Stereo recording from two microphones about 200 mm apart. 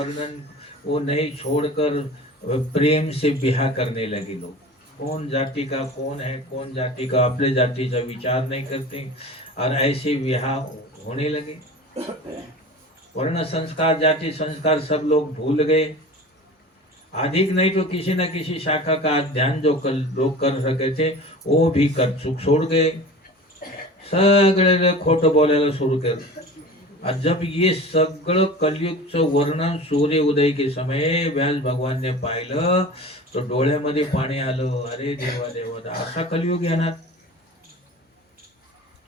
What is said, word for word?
वर्णन वो नहीं छोड़कर प्रेम से ब्याह करने लगे लोग। कौन जाति का कौन है, कौन जाति का, अपने जाति का विचार नहीं करते और ऐसे ब्याह होने लगे। वर्ण संस्कार, जाति संस्कार सब लोग भूल गए। अधिक नहीं तो किसी न किसी शाखा का अध्ययन जो कर, लोग कर सके थे वो भी कर छोड़ गए। सगळे खोट बोलायला सुरू केलं। और जब ये सगळं कलयुगचं वर्णन सूर्य उदय के समय व्यास भगवान ने पाहिलं तो डोळ्यामध्ये पाणी आलं। अरे देवा देवा, असा कलयुग येणार।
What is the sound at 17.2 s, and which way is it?
Speech, 30° left (ahead or behind).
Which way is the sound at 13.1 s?
30° left (ahead or behind).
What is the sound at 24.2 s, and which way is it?
Speech, 30° left (ahead or behind).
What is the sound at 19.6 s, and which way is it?
Speech, 30° left (ahead or behind).